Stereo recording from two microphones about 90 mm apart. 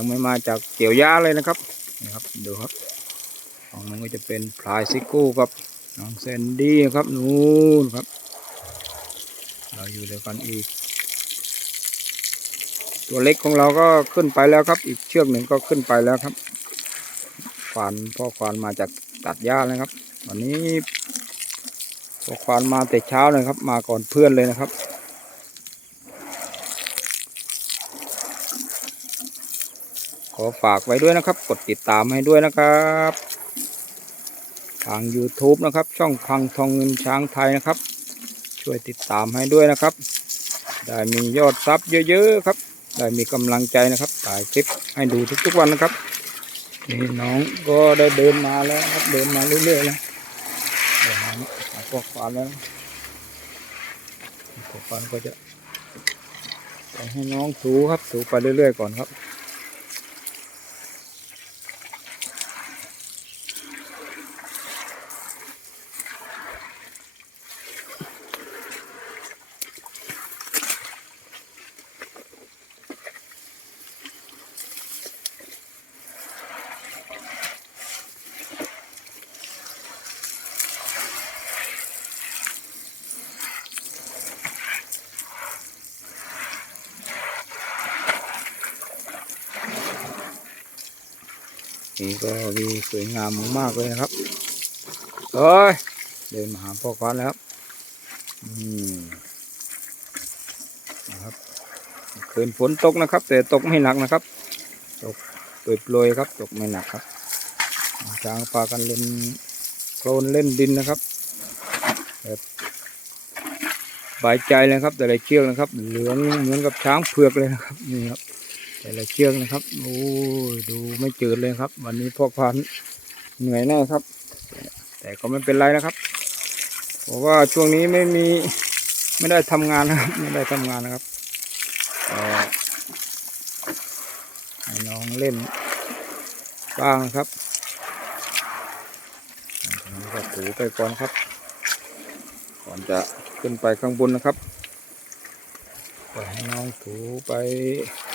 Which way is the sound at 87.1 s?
20° left (ahead or behind).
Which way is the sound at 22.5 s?
15° right (ahead or behind).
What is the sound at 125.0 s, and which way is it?
Speech, centre (ahead or behind).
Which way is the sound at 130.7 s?
20° right (ahead or behind).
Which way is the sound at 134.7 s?
30° right (ahead or behind).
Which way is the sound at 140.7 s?
35° right (ahead or behind).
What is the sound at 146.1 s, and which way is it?
Speech, centre (ahead or behind).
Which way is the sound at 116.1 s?
5° left (ahead or behind).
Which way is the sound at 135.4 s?
15° right (ahead or behind).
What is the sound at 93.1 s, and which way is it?
Speech, 15° right (ahead or behind).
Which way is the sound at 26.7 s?
Centre (ahead or behind).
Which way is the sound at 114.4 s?
25° right (ahead or behind).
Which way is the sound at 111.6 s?
Centre (ahead or behind).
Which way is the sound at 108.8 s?
30° right (ahead or behind).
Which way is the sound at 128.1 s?
35° right (ahead or behind).